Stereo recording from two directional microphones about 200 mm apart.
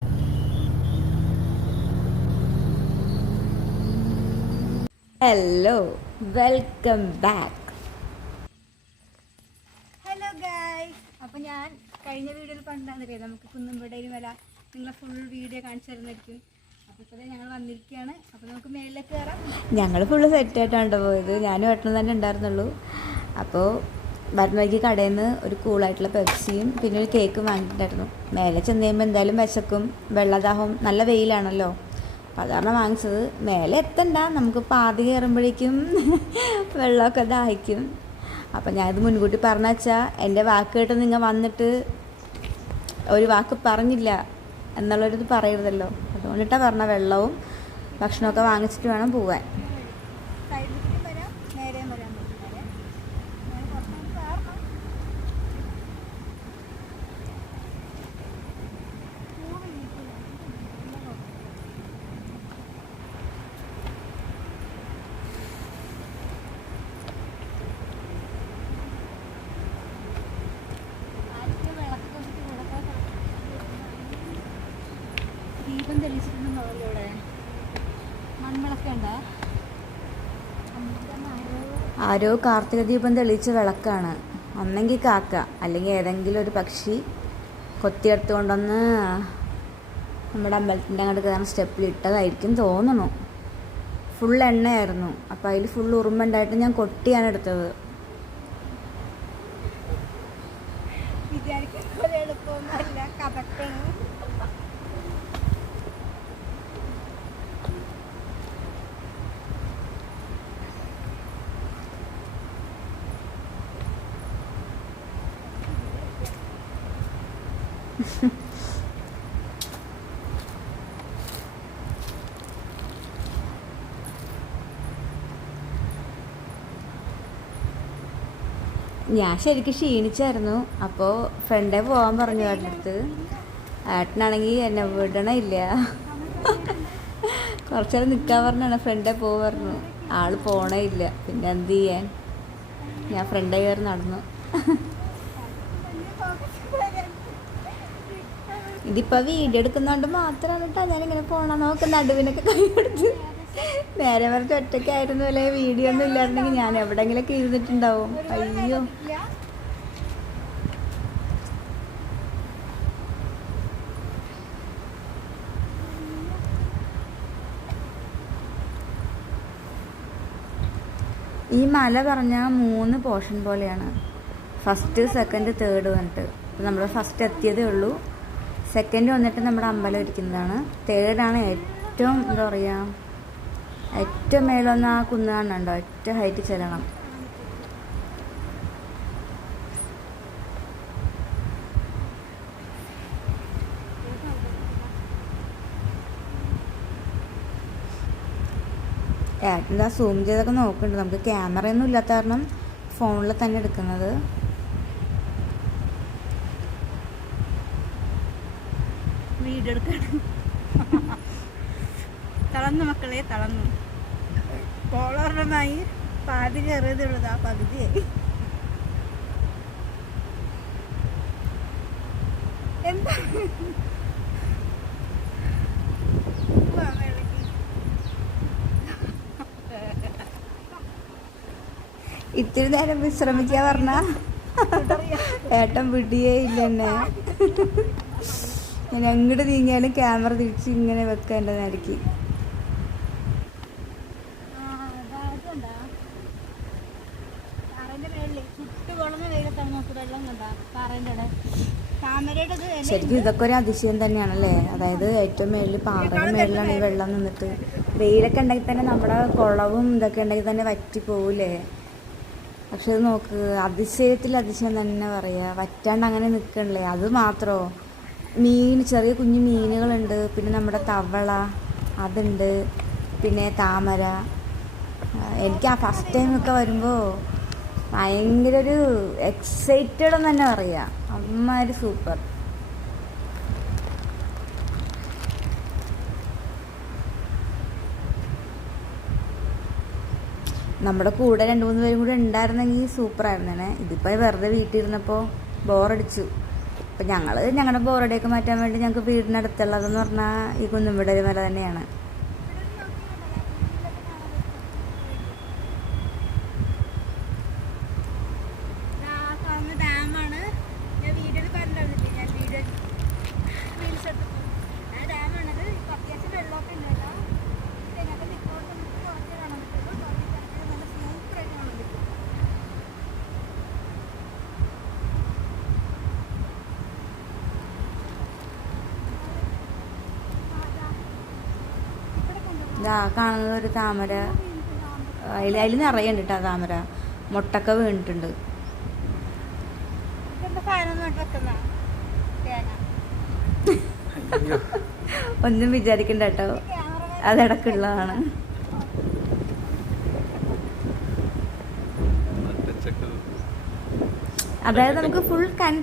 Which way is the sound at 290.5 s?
15° left (ahead or behind).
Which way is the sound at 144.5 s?
25° left (ahead or behind).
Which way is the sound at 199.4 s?
15° left (ahead or behind).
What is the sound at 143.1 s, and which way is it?
A woman's voice, 20° left (ahead or behind).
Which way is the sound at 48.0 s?
20° left (ahead or behind).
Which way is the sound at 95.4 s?
15° left (ahead or behind).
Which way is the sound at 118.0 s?
15° left (ahead or behind).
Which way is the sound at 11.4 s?
20° right (ahead or behind).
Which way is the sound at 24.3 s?
20° left (ahead or behind).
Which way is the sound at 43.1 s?
20° left (ahead or behind).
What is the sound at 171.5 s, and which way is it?
A woman's voice, 10° left (ahead or behind).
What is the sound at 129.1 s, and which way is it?
A woman's voice, 25° left (ahead or behind).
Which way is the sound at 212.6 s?
Centre (ahead or behind).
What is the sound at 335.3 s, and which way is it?
A woman's voice, 10° left (ahead or behind).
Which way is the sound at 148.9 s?
25° left (ahead or behind).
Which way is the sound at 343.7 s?
5° left (ahead or behind).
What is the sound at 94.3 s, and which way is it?
A woman's voice, 15° left (ahead or behind).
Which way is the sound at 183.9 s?
10° left (ahead or behind).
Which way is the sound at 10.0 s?
15° right (ahead or behind).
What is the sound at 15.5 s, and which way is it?
Speech, 5° right (ahead or behind).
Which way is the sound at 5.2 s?
30° left (ahead or behind).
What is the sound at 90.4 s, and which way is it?
A woman's voice, 30° left (ahead or behind).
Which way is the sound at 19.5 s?
25° left (ahead or behind).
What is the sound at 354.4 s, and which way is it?
Speech, 10° left (ahead or behind).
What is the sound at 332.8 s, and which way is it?
A woman's voice, 10° left (ahead or behind).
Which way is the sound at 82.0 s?
20° left (ahead or behind).